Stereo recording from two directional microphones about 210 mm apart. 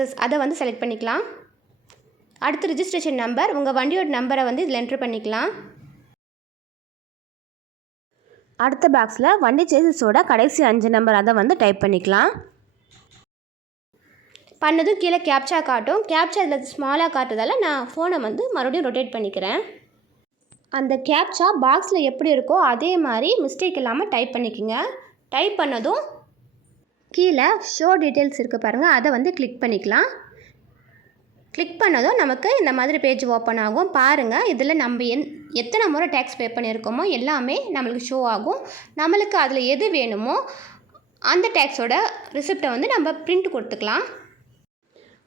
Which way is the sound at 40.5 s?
5° left (ahead or behind).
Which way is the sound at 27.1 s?
30° right (ahead or behind).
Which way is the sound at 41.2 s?
15° right (ahead or behind).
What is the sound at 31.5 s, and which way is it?
A woman's voice, 30° right (ahead or behind).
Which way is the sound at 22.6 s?
10° right (ahead or behind).